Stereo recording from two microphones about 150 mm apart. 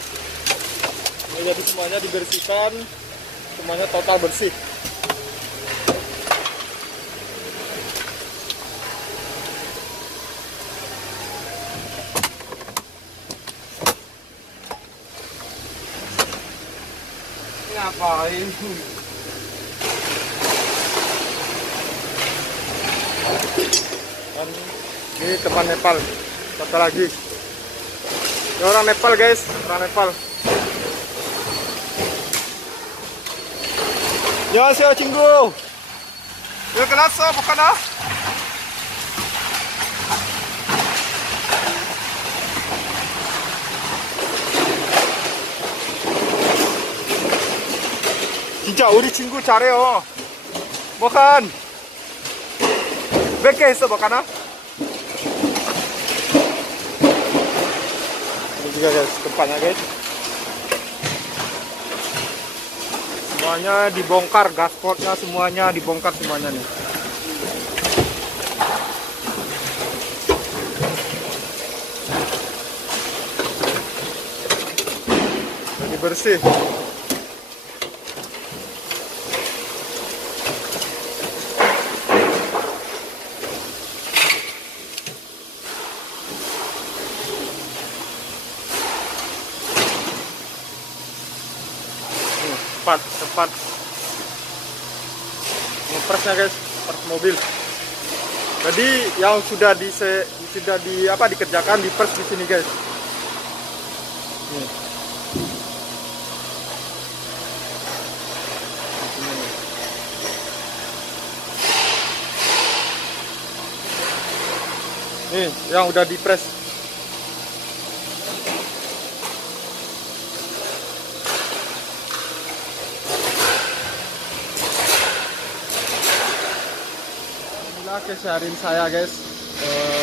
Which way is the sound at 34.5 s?
45° left (ahead or behind).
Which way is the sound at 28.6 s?
15° left (ahead or behind).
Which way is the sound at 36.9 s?
20° left (ahead or behind).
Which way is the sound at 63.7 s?
Centre (ahead or behind).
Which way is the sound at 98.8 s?
5° left (ahead or behind).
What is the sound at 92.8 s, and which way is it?
Speech, 5° left (ahead or behind).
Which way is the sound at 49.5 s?
10° left (ahead or behind).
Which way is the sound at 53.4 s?
15° left (ahead or behind).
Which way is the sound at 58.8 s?
25° left (ahead or behind).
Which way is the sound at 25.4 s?
20° left (ahead or behind).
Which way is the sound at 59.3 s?
15° left (ahead or behind).